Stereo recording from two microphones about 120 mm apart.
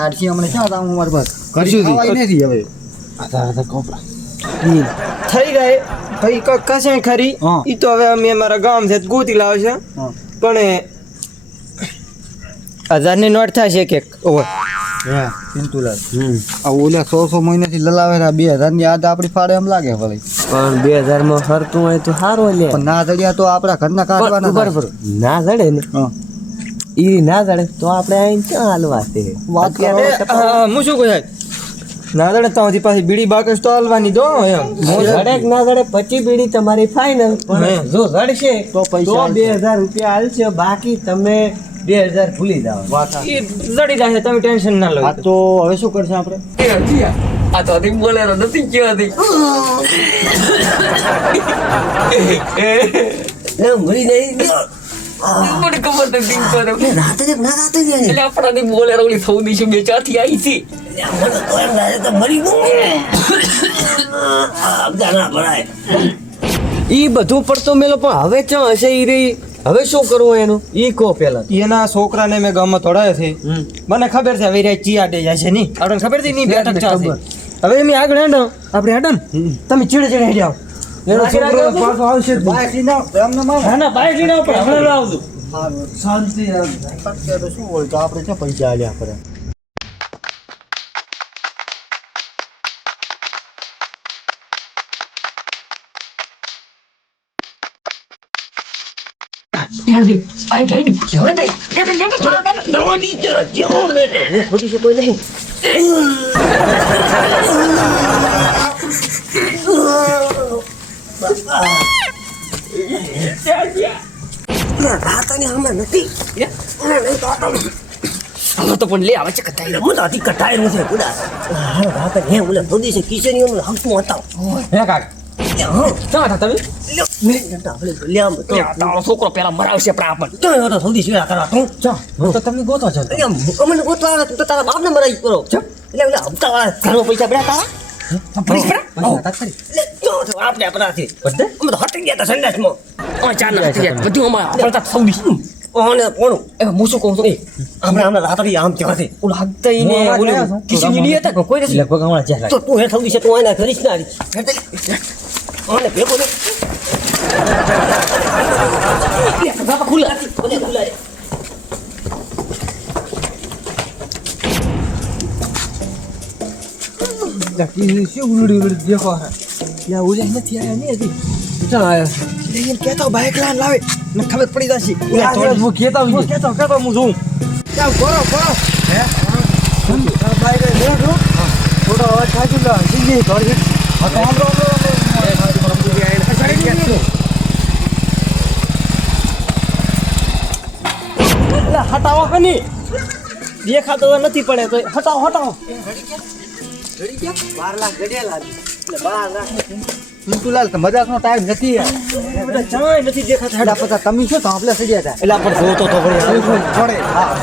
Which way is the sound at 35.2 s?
50° left (ahead or behind).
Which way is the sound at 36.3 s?
30° left (ahead or behind).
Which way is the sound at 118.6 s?
10° right (ahead or behind).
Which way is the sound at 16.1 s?
15° left (ahead or behind).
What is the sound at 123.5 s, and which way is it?
Speech, 20° right (ahead or behind).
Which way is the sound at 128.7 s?
40° right (ahead or behind).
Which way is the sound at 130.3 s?
Centre (ahead or behind).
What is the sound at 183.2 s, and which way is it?
Speech, centre (ahead or behind).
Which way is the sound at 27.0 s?
15° left (ahead or behind).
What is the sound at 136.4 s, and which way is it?
Speech, 5° right (ahead or behind).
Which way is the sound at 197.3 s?
5° right (ahead or behind).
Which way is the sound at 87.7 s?
Centre (ahead or behind).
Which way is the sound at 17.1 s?
15° right (ahead or behind).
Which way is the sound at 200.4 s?
10° right (ahead or behind).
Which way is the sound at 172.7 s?
10° right (ahead or behind).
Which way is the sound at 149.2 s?
20° right (ahead or behind).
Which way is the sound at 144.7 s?
15° right (ahead or behind).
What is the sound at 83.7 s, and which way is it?
Speech, 45° left (ahead or behind).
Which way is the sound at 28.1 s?
25° left (ahead or behind).